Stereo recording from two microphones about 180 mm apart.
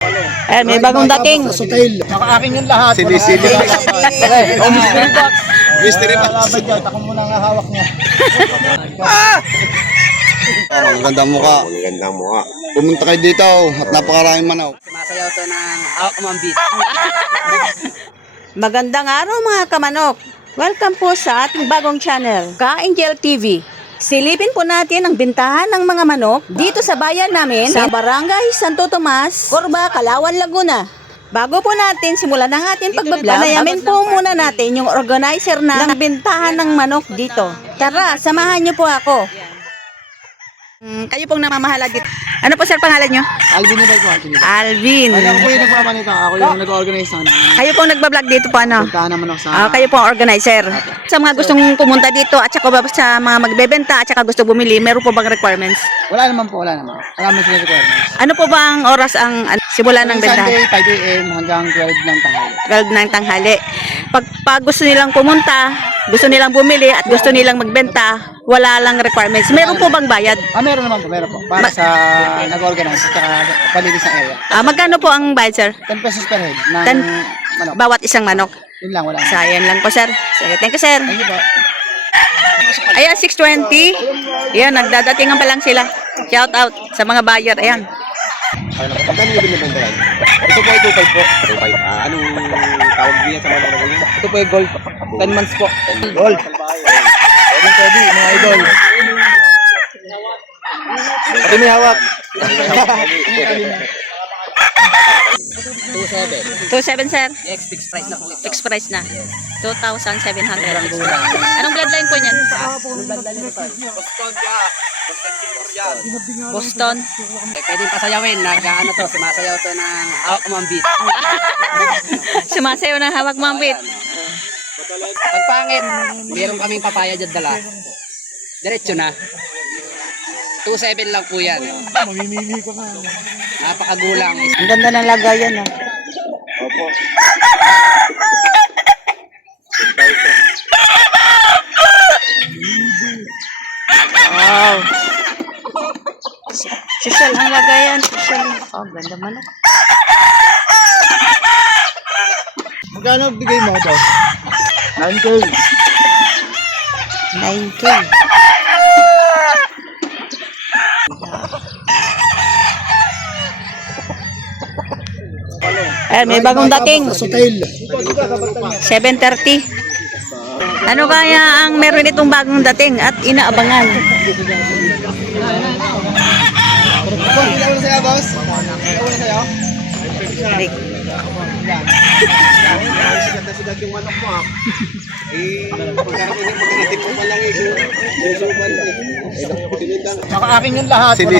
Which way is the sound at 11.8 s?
50° left (ahead or behind).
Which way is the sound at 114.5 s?
50° right (ahead or behind).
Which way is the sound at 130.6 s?
75° right (ahead or behind).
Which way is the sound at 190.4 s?
10° right (ahead or behind).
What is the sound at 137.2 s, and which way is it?
Speech, centre (ahead or behind).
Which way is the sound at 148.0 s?
30° right (ahead or behind).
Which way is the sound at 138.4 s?
90° right.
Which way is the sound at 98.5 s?
10° right (ahead or behind).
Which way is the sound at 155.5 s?
45° right (ahead or behind).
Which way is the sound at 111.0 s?
15° right (ahead or behind).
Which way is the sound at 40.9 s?
25° right (ahead or behind).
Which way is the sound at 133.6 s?
65° right (ahead or behind).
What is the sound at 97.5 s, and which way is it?
Speech, 55° right (ahead or behind).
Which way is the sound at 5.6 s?
80° right.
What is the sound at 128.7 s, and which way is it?
Speech, 70° right (ahead or behind).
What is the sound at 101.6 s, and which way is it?
Speech, 45° right (ahead or behind).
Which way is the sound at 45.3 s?
35° right (ahead or behind).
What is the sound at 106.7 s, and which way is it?
Speech, 10° right (ahead or behind).